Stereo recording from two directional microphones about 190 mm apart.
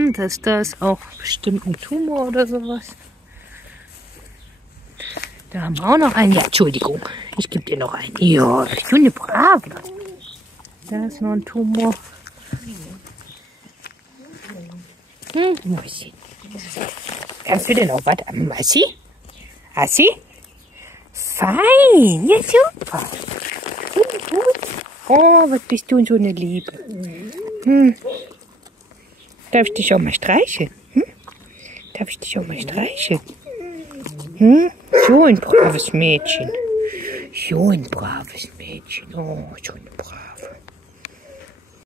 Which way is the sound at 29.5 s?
40° right (ahead or behind).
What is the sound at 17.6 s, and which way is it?
Speech, 15° right (ahead or behind).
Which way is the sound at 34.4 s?
45° right (ahead or behind).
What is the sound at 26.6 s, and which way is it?
Speech, 20° right (ahead or behind).